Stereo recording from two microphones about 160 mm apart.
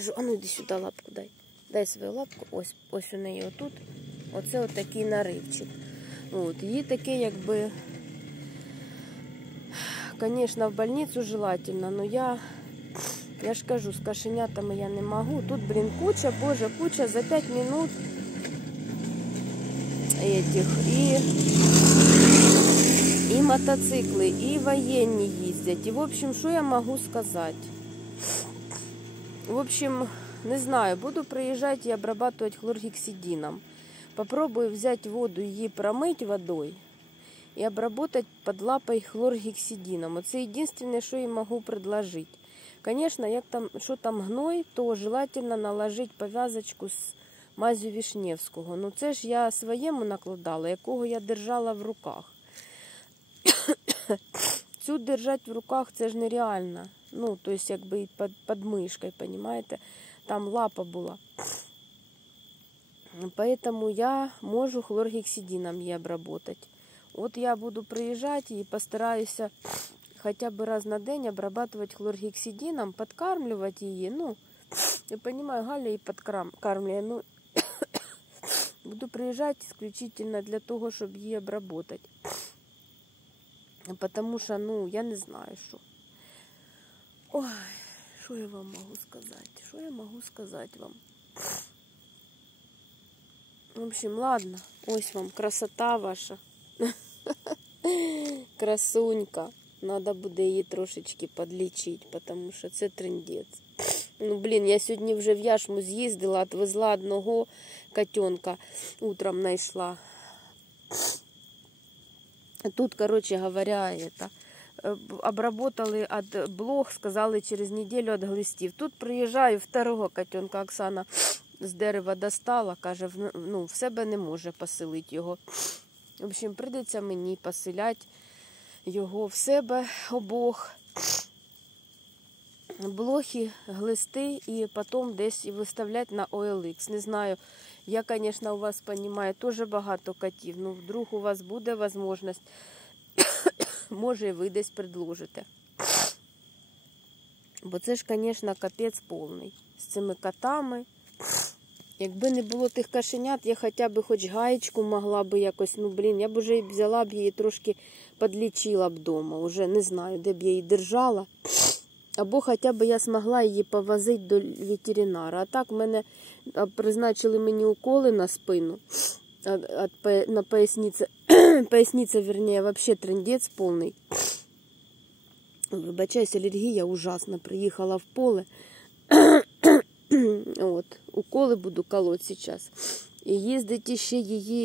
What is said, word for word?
А ну, іди сюди лапку дай. Дай свою лапку. Ось, ось у неї отут. Оце отакий наривчик. От, її таке, якби, звісно, в больницю желательно, але я, я ж кажу, з кошенятами я не можу. Тут, блін, куча, боже, куча за п'ять минут этих. І, і мотоцикли, і воєнні їздять. І, в общем, що я можу сказати? В общем, не знаю, буду приїжджати і обрабатувати хлоргексидином. Попробую взять воду, її промыть водой и обработать под лапой хлоргексидином. Это единственное, что я могу предложить. Конечно, як там, что там гной, то желательно наложить повязочку с мазью Вишневского. Ну це ж я своєму накладала, якого я держала в руках. Цю держати в руках це ж нереально. Ну, то есть, якби під, під мишкою, понимаете? Там лапа була. Поэтому я можу хлоргексидином її обработать. От я буду приїжджати і постараюся хоча б раз на день обрабатывать хлоргексидином, подкармливать її. Ну, я понимаю, Галя її подкармлює. Ну, буду приїжджати исключительно для того, щоб її обработать. Потому що, ну, я не знаю, що. Ой, що я вам можу сказати? Що я можу сказати вам? В общем, ладно. Ось вам красота ваша. Красунька. Надо буде її трошечки подлічити, тому що це трындець. Ну, блін, я сьогодні вже в Яшму з'їздила, відвезла одного котенка. Утром знайшла. Тут, короче говоря, это, обработали от блох, сказали через неделю от глистів. Тут приїжджаю, второго котенка Оксана з дерева достала, каже, ну, в себе не може поселити його. В общем, прийдеться мені поселяти його в себе обох. Блохи, глисти і потім десь виставляти на о ел ікс. Не знаю, я, звісно, у вас розумію, теж багато котів. Ну, вдруг у вас буде можливість, може і ви десь предложите. Бо це ж, звісно, капець повний. З цими котами. Якби не було тих кошенят, я хоча б хоч гаєчку могла б якось, ну, блін, я б вже взяла б її, трошки підлічила б вдома. Уже не знаю, де б я її держала. Або хоча б я змогла її повозити до ветеринара. А так мене призначили мені уколи на спину, на поясниці, поясниця, вернее, вообще трындець повний. Вибачаюсь, алергія ужасна. Приїхала в поле. От, уколи буду колоть зараз. І їздити ще її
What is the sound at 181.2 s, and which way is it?
Speech, centre (ahead or behind).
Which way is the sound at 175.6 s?
15° left (ahead or behind).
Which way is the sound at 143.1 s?
5° left (ahead or behind).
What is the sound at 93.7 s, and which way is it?
Speech, 10° left (ahead or behind).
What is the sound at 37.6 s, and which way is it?
Speech, centre (ahead or behind).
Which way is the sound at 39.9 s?
5° left (ahead or behind).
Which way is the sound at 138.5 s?
5° left (ahead or behind).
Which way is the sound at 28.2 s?
10° left (ahead or behind).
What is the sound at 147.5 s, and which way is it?
Speech, 10° left (ahead or behind).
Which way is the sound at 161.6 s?
20° left (ahead or behind).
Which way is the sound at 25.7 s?
5° left (ahead or behind).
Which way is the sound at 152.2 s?
5° left (ahead or behind).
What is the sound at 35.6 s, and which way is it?
Speech, 10° left (ahead or behind).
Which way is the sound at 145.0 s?
5° left (ahead or behind).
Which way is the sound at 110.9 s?
20° left (ahead or behind).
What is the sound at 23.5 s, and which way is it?
Speech, 5° left (ahead or behind).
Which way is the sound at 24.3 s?
35° right (ahead or behind).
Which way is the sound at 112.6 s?
10° left (ahead or behind).